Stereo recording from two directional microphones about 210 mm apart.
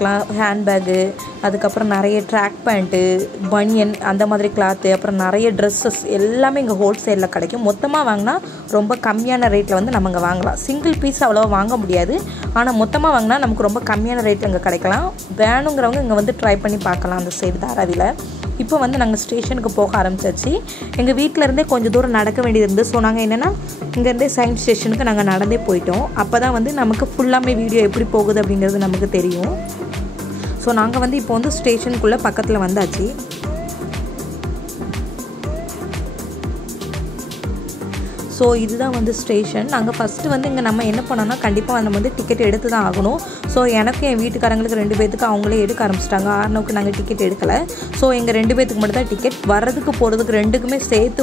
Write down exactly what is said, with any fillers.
Handbag, அதுக்கப்புறம் நிறைய track pant, பனியன் அந்த மாதிரி கிளாத்து, அப்புறம் நிறைய ட்ரெஸ்ஸஸ் எல்லாமே இங்கே ஹோல்சேலில் கிடைக்கும். மொத்தமாக வாங்கினா ரொம்ப கம்மியான ரேட்டில் வந்து நம்ம இங்கே வாங்கலாம். சிங்கிள் பீஸ் அவ்வளோவா வாங்க முடியாது, ஆனால் மொத்தமாக வாங்கினா நமக்கு ரொம்ப கம்மியான ரேட்டில் இங்கே கிடைக்கலாம். வேணுங்கிறவங்க இங்கே வந்து ட்ரை பண்ணி பார்க்கலாம் அந்த சைடு தாராவியில். இப்போ வந்து நாங்கள் ஸ்டேஷனுக்கு போக ஆரம்பிச்சாச்சு. எங்கள் வீட்டிலேருந்தே கொஞ்சம் தூரம் நடக்க வேண்டியது இருந்து, ஸோ நாங்கள் என்னென்னா இங்கேருந்தே சயின்ஸ் ஸ்டேஷனுக்கு நாங்கள் நடந்தே போயிட்டோம். அப்போ தான் வந்து நமக்கு ஃபுல்லாமே வீடியோ எப்படி போகுது அப்படிங்கிறது நமக்கு தெரியும். ஸோ நாங்கள் வந்து இப்போ வந்து ஸ்டேஷனுக்குள்ளே பக்கத்தில் வந்தாச்சு. ஸோ இதுதான் வந்து ஸ்டேஷன். நாங்கள் ஃபஸ்ட்டு வந்து இங்கே நம்ம என்ன பண்ணோன்னா கண்டிப்பாக நம்ம வந்து டிக்கெட் எடுத்து தான் ஆகணும். ஸோ எனக்கும் என் வீட்டுக்காரங்களுக்கு ரெண்டு பேர்த்துக்கு அவங்களே எடுக்க ஆரம்பிச்சிட்டாங்க. ஆறுனவுக்கு நாங்கள் டிக்கெட் எடுக்கலை. ஸோ எங்கள் ரெண்டு பேர்த்துக்கு மட்டும் தான் டிக்கெட். வர்றதுக்கு போகிறதுக்கு ரெண்டுக்குமே சேர்த்து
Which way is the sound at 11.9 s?
10° left (ahead or behind).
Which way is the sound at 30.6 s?
5° left (ahead or behind).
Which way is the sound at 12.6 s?
Centre (ahead or behind).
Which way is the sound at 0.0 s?
5° left (ahead or behind).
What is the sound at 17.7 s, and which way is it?
A woman's voice, centre (ahead or behind).